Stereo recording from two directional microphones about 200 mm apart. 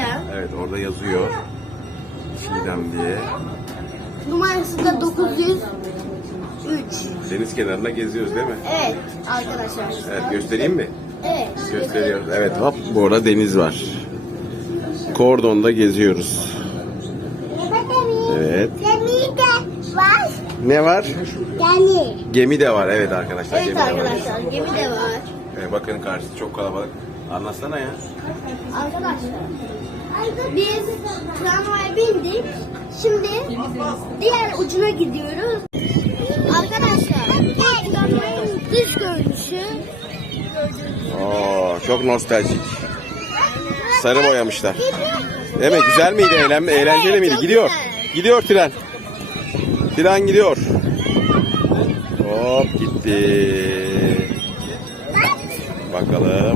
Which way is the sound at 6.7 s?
15° left (ahead or behind).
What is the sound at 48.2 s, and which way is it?
Speech, 5° right (ahead or behind).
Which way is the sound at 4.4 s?
15° left (ahead or behind).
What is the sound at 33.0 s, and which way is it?
A child's voice, 15° left (ahead or behind).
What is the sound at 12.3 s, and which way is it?
Speech, 20° left (ahead or behind).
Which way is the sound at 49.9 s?
Centre (ahead or behind).